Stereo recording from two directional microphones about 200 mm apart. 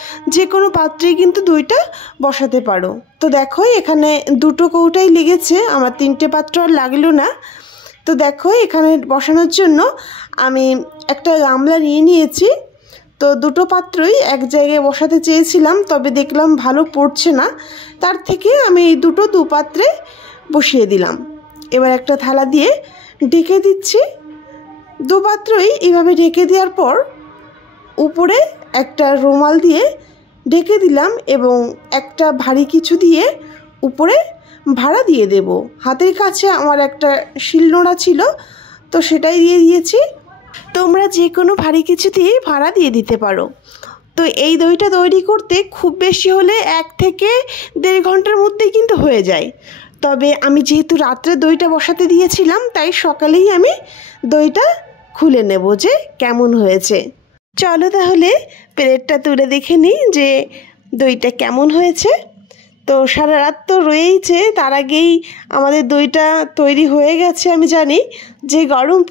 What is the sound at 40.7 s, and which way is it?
Speech, 50° left (ahead or behind).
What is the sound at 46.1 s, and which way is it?
A woman's voice, 45° left (ahead or behind).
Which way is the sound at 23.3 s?
30° left (ahead or behind).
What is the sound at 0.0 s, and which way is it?
A woman's voice, 40° left (ahead or behind).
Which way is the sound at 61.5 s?
35° left (ahead or behind).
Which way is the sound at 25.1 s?
30° left (ahead or behind).